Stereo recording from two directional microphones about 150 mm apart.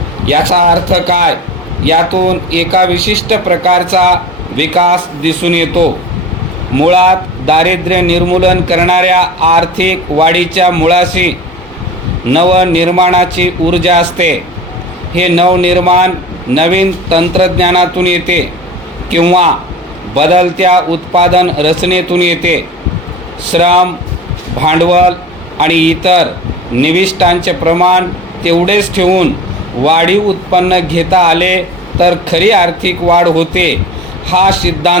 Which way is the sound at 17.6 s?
40° right (ahead or behind).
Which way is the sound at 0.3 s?
70° right (ahead or behind).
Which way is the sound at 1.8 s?
70° right (ahead or behind).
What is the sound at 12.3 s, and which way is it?
Speech, 40° right (ahead or behind).